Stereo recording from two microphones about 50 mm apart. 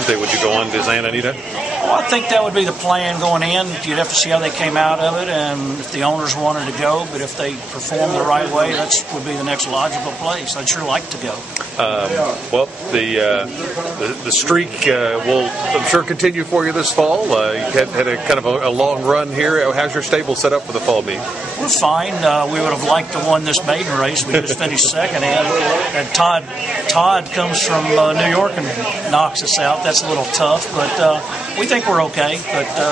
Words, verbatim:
Would you go on to Santa Anita? Well, I think that would be the plan going in. You'd have to see how they came out of it and if the owners wanted to go. But if they perform the right way, that would be the next logical place. I'd sure like to go. Um, well, the, uh, the the streak uh, will, I'm sure, continue for you this fall. Uh, you had, had a kind of a, a long run here. How's your stable set up for the fall meet? We're fine. Uh, we would have liked to won this maiden race. We just finished second. And, and Todd Todd comes from uh, New York and knocks us out. That's a little tough, but uh, we think we're okay. But uh,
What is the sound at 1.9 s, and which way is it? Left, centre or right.
A man's voice, centre.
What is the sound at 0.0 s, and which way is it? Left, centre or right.
A man's voice, centre.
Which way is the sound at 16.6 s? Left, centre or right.
Centre.